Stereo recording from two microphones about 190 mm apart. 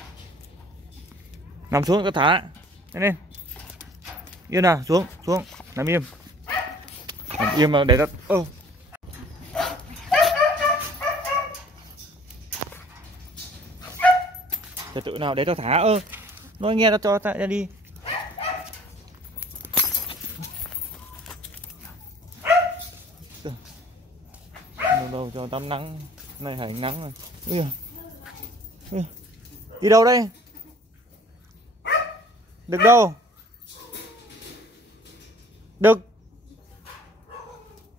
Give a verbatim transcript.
Nằm xuống ta thả. Lên lên. Yên nào, xuống, xuống, nằm im. Nằm im mà để ta ơ. Trật tự nào để tao thả ơ. Nó nghe tao cho ta ra đi. Đâu đâu cho tắm nắng. Này hành nắng rồi. Ui. Ui. Đi đâu đây? Được đâu? Được.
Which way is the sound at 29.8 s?
15° right (ahead or behind).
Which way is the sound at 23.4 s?
25° right (ahead or behind).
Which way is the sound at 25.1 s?
30° right (ahead or behind).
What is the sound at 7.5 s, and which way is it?
Speech, 25° right (ahead or behind).